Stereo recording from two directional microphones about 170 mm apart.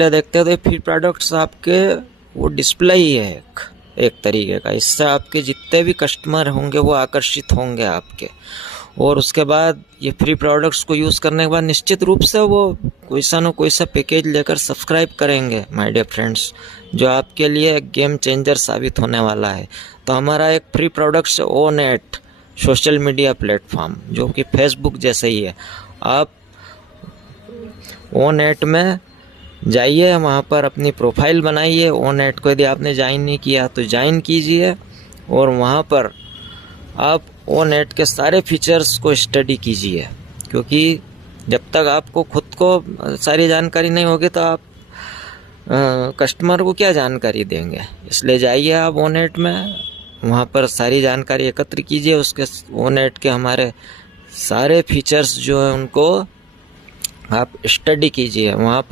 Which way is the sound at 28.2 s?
35° right (ahead or behind).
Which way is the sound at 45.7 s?
30° right (ahead or behind).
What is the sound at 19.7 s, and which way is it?
A man's voice, 35° right (ahead or behind).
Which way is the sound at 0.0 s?
30° right (ahead or behind).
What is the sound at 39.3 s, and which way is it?
Speech, 40° right (ahead or behind).